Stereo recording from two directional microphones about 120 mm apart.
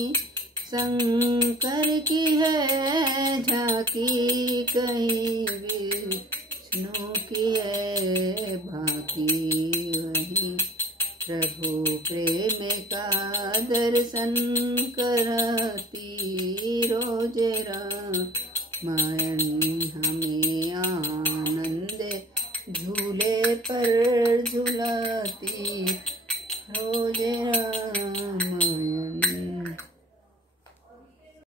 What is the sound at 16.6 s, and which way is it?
Music, 35° right (ahead or behind).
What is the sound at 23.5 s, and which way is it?
Music, 40° right (ahead or behind).